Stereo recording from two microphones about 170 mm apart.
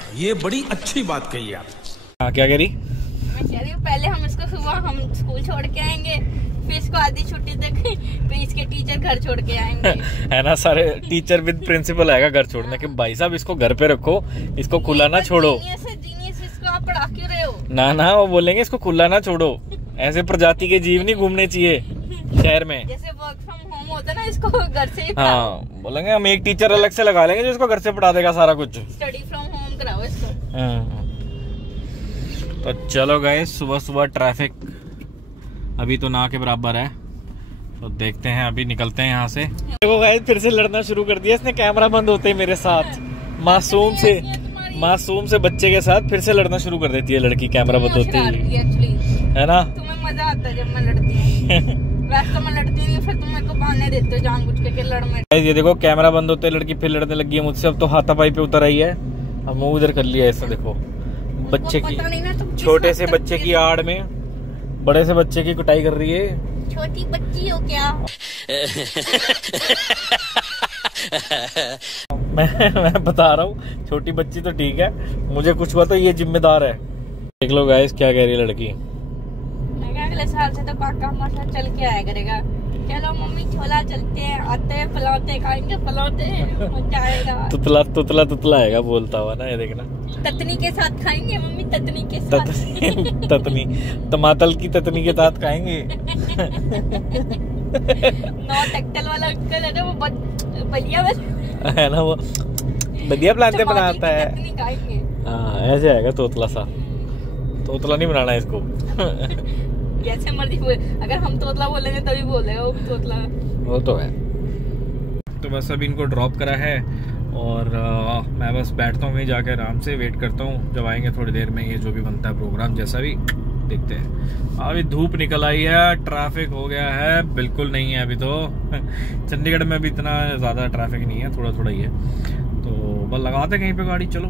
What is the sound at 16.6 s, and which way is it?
Vehicle, 55° left (ahead or behind).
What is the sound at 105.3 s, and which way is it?
Speech, 35° left (ahead or behind).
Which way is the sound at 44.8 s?
45° left (ahead or behind).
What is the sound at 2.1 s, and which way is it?
Speech, 40° left (ahead or behind).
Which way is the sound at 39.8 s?
45° left (ahead or behind).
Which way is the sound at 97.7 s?
5° left (ahead or behind).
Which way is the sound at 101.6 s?
10° left (ahead or behind).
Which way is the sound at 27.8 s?
15° left (ahead or behind).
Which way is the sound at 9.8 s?
30° left (ahead or behind).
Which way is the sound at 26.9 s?
20° left (ahead or behind).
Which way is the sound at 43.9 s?
55° left (ahead or behind).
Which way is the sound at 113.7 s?
15° left (ahead or behind).